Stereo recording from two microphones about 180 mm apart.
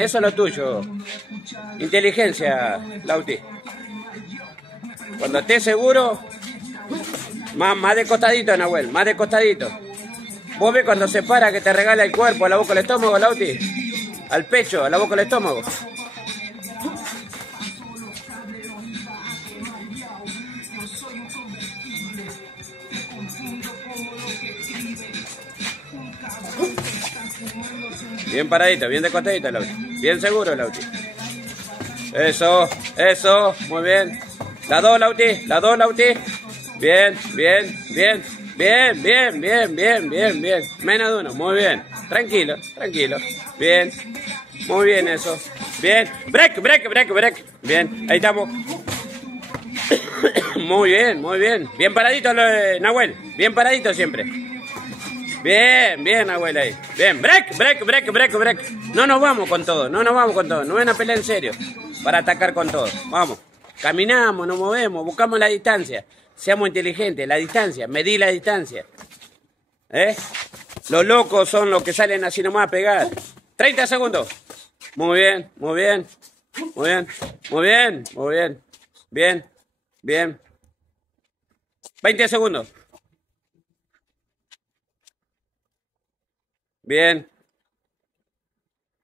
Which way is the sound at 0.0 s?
5° left (ahead or behind).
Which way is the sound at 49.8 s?
10° left (ahead or behind).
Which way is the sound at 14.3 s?
5° left (ahead or behind).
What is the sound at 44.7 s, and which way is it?
Speech, centre (ahead or behind).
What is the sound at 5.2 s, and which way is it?
A man's voice, centre (ahead or behind).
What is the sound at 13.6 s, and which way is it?
Music, 45° left (ahead or behind).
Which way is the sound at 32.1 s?
5° left (ahead or behind).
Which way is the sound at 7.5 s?
5° left (ahead or behind).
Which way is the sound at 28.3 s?
5° left (ahead or behind).